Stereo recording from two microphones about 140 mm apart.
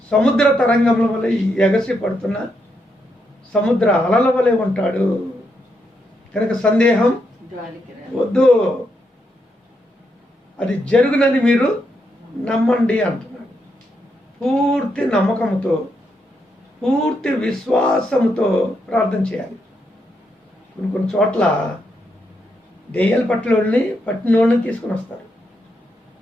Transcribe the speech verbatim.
సముద్ర తరంగముల వలె ఎగసి పడుతున్న సముద్ర అలల వలె ఉంటాడు. కనుక సందేహం వద్దు, అది జరుగునని మీరు నమ్మండి అంటున్నాడు. పూర్తి నమ్మకంతో పూర్తి విశ్వాసంతో ప్రార్థన చేయాలి. కొన్ని కొన్ని చోట్ల దెయ్యాలు పట్టినోళ్ళని పట్టినోళ్ళని తీసుకుని వస్తారు.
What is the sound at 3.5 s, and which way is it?
A man's voice, 10° left (ahead or behind).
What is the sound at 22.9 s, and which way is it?
Speech, 10° left (ahead or behind).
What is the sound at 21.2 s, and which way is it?
Speech, 5° left (ahead or behind).